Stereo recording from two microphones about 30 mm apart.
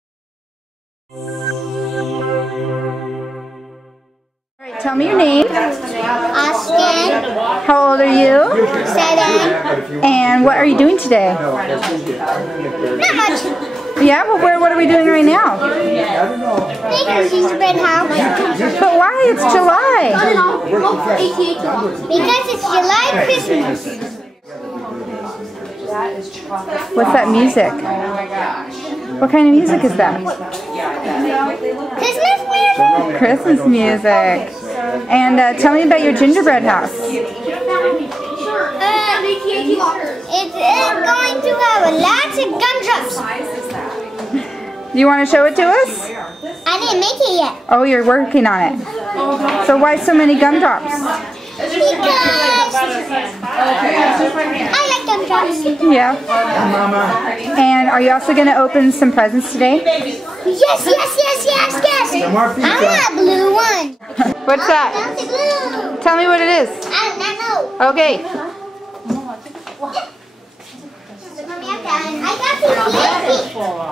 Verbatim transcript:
Alright, tell me your name. Austin. How old are you? Seven. And what are you doing today? Not much. Yeah, well, where, what are we doing right now? Making gingerbread house. But why? It's July. Because it's July Christmas. What's that music? What kind of music is that? Christmas music. Christmas music. And uh, tell me about your gingerbread house. Uh, it's uh, going to have lots of gumdrops. Do you want to show it to us? I didn't make it yet. Oh, you're working on it. So why so many gumdrops? Because I like gumdrops. Yeah. And are you also going to open some presents today? Yes, yes, yes, yes, yes. I want a blue one. What's that? Blue. Tell me what it is. I don't know. Okay. I got the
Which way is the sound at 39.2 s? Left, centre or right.
Centre.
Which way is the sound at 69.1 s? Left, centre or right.
Centre.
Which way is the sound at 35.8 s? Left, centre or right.
Left.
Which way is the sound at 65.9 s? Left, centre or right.
Centre.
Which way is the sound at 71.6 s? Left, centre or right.
Centre.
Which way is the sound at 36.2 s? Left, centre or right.
Centre.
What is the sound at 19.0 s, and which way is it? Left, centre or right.
Music, left.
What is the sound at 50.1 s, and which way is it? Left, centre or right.
A woman's voice, centre.